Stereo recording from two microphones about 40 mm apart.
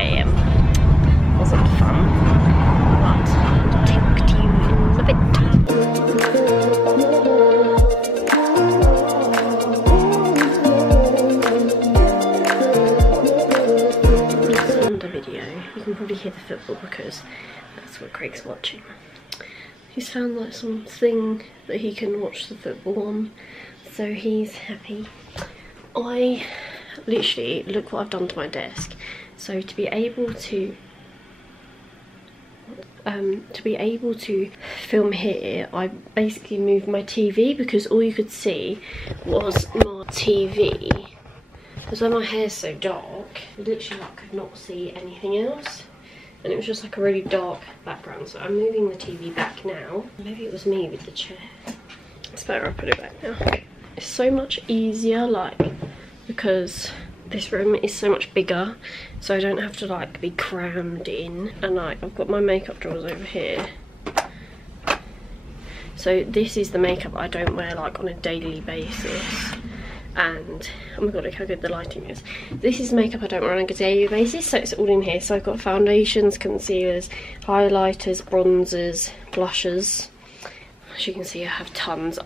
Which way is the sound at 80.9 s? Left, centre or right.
Centre.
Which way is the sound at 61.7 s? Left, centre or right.
Centre.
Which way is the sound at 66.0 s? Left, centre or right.
Centre.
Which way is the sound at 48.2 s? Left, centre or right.
Centre.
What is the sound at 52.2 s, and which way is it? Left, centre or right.
A woman's voice, centre.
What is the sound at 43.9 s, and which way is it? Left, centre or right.
Speech, centre.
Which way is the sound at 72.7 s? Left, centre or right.
Centre.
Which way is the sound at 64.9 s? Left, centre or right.
Right.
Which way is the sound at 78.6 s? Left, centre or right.
Left.